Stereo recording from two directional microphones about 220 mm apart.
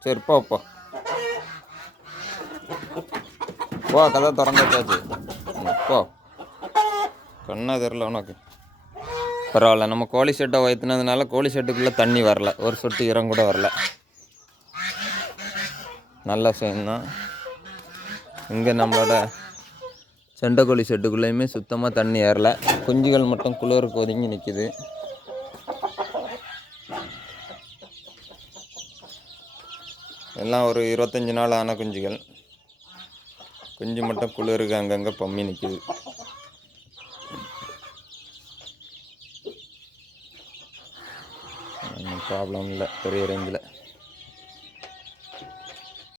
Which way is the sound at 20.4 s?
10° left (ahead or behind).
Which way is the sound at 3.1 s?
50° right (ahead or behind).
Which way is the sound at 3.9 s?
15° left (ahead or behind).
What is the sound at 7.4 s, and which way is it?
Speech, centre (ahead or behind).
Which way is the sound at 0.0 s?
10° left (ahead or behind).